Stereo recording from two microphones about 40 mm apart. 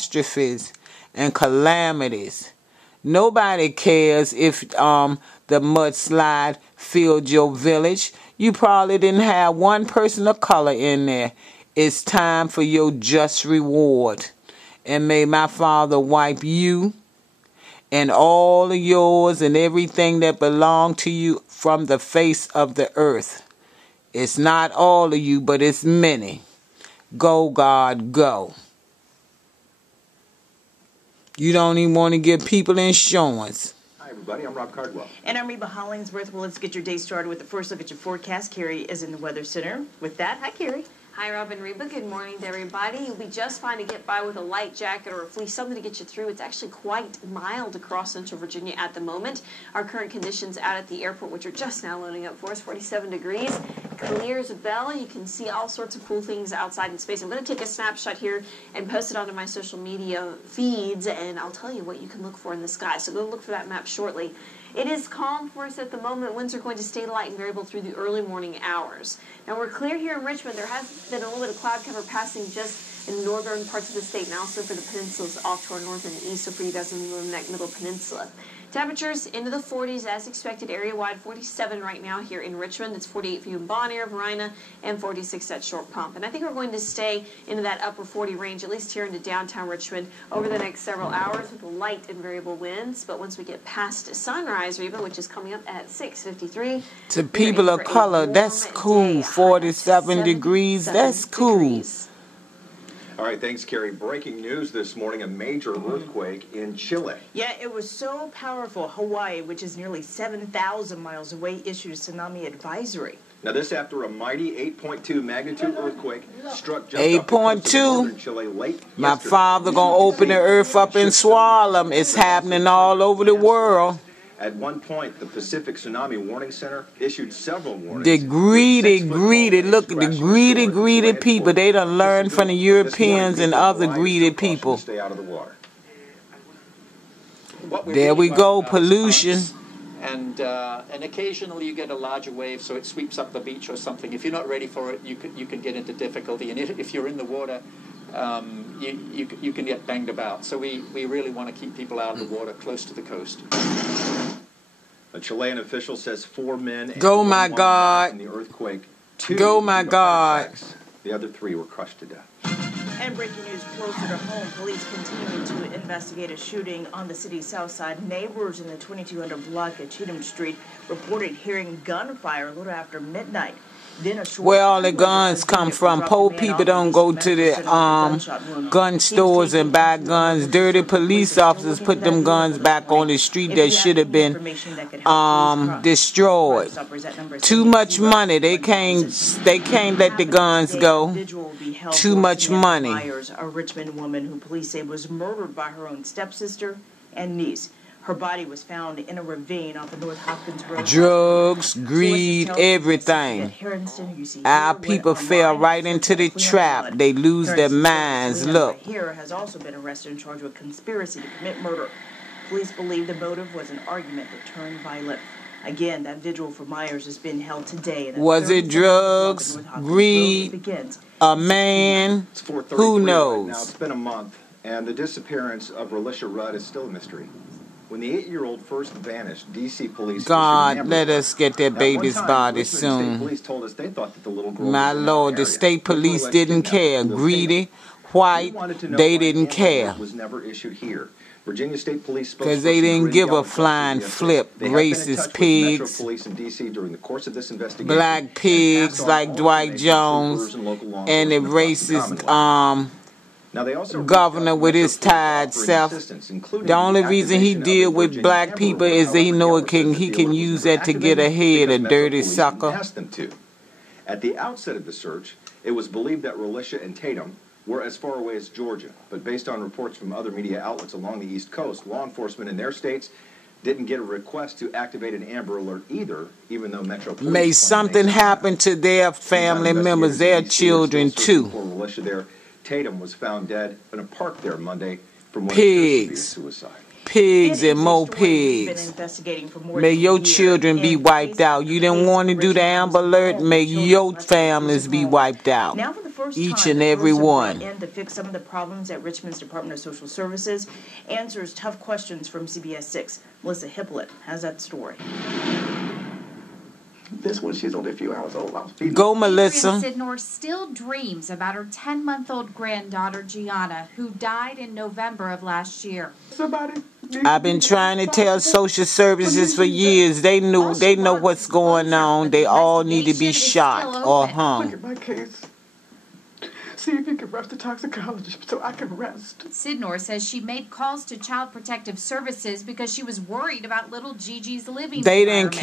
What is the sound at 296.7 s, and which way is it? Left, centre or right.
Speech, centre.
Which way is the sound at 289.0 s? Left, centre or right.
Left.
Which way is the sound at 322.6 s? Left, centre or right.
Centre.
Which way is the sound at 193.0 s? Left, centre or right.
Left.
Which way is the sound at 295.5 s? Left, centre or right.
Centre.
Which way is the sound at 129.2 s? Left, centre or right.
Right.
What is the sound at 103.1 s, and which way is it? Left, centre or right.
Speech, left.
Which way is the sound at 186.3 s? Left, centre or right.
Centre.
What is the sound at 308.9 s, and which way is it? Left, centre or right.
Speech, centre.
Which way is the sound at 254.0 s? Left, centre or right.
Centre.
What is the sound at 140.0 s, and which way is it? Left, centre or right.
Speech, left.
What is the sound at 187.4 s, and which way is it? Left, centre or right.
Speech, centre.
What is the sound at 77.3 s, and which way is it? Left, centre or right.
A woman's voice, left.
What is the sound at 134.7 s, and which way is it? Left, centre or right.
Speech, left.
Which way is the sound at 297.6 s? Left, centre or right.
Left.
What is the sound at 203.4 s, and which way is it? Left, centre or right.
Speech, left.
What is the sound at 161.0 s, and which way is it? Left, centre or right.
A man's voice, left.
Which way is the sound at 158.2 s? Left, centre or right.
Left.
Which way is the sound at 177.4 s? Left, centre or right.
Centre.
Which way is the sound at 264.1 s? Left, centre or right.
Left.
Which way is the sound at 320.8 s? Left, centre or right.
Centre.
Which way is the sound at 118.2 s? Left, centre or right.
Left.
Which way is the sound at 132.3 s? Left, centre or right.
Centre.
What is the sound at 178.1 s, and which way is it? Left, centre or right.
Speech, left.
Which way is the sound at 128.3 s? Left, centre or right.
Centre.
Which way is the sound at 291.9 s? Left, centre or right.
Centre.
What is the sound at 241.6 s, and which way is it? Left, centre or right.
Speech, left.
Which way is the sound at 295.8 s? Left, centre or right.
Left.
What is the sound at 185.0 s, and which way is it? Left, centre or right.
Speech, centre.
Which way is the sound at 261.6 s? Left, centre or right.
Centre.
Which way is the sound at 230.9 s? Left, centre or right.
Centre.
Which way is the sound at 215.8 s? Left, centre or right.
Left.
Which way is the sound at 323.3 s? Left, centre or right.
Centre.